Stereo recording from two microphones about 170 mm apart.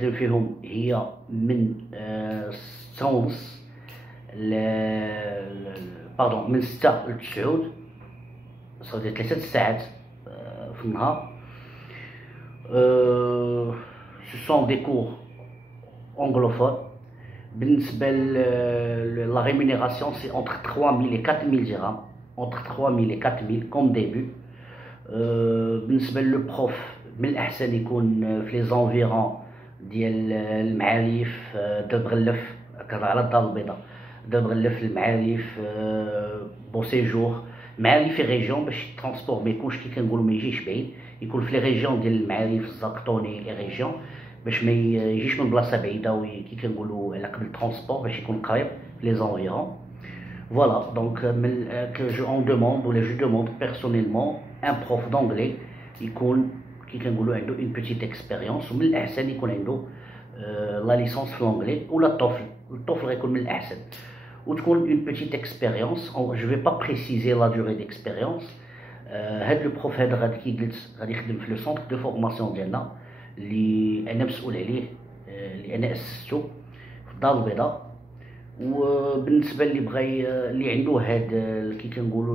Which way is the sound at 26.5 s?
5° left (ahead or behind).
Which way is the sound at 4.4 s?
5° left (ahead or behind).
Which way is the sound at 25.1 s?
5° left (ahead or behind).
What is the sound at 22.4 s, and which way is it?
Mantra, 5° left (ahead or behind).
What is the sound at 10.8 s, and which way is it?
Speech, 5° left (ahead or behind).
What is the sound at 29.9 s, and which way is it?
Mantra, 5° left (ahead or behind).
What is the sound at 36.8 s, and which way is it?
Speech, 10° left (ahead or behind).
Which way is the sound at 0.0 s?
10° left (ahead or behind).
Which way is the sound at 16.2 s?
5° left (ahead or behind).